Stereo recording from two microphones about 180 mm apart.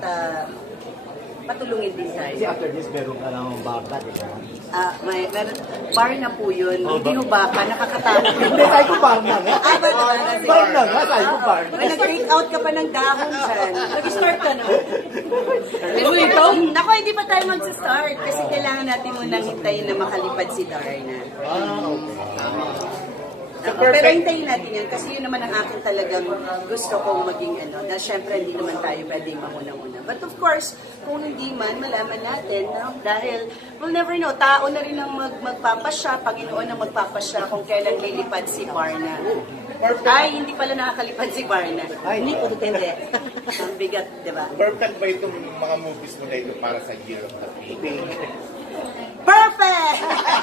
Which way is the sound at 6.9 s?
10° right (ahead or behind).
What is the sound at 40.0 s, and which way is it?
A woman's voice, 10° right (ahead or behind).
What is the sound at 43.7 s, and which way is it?
A woman's voice, 10° right (ahead or behind).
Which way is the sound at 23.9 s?
10° right (ahead or behind).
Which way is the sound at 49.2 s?
10° right (ahead or behind).